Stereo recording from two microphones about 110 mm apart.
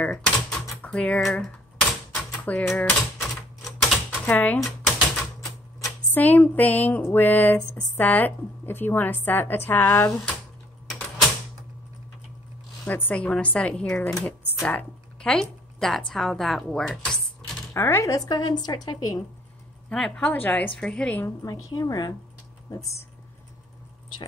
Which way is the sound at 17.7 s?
25° left (ahead or behind).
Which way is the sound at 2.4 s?
5° left (ahead or behind).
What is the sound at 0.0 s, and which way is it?
Typing, 10° left (ahead or behind).